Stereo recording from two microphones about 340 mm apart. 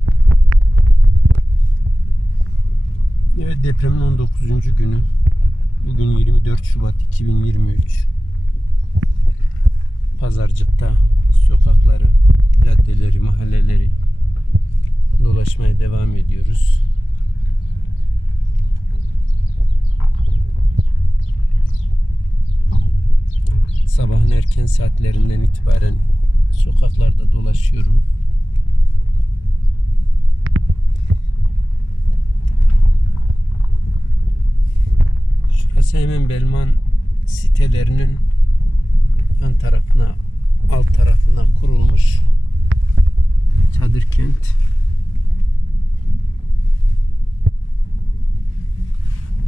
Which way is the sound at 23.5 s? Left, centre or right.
Left.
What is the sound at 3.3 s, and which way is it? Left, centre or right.
Speech, left.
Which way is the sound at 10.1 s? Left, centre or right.
Left.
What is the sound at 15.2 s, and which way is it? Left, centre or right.
Speech, left.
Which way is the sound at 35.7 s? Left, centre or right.
Left.